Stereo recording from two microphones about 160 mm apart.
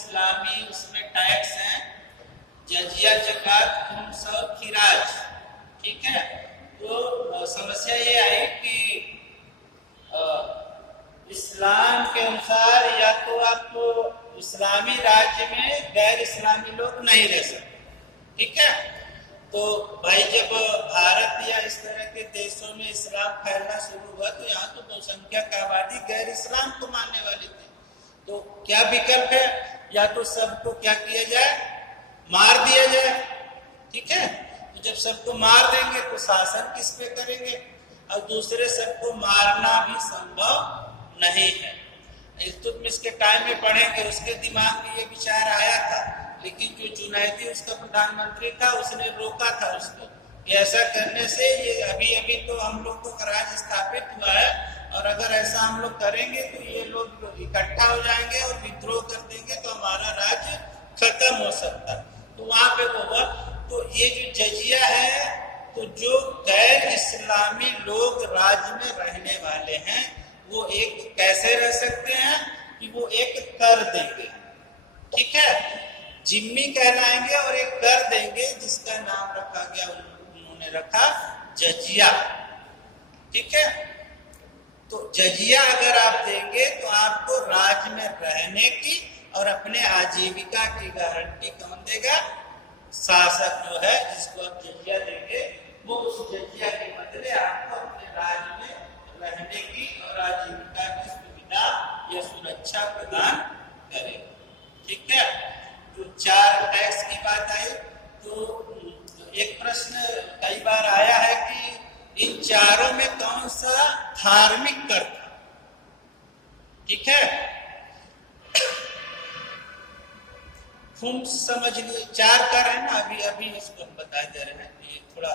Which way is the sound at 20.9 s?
60° left (ahead or behind).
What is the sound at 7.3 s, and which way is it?
Music, 70° left (ahead or behind).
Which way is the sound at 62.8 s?
65° left (ahead or behind).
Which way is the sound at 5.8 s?
65° left (ahead or behind).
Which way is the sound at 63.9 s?
65° left (ahead or behind).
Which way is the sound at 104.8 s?
65° left (ahead or behind).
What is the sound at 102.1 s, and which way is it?
Speech, 65° left (ahead or behind).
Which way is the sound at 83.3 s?
70° left (ahead or behind).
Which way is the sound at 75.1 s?
60° left (ahead or behind).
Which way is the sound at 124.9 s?
70° left (ahead or behind).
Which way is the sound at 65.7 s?
65° left (ahead or behind).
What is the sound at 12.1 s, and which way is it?
A man's voice, 60° left (ahead or behind).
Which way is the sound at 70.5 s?
70° left (ahead or behind).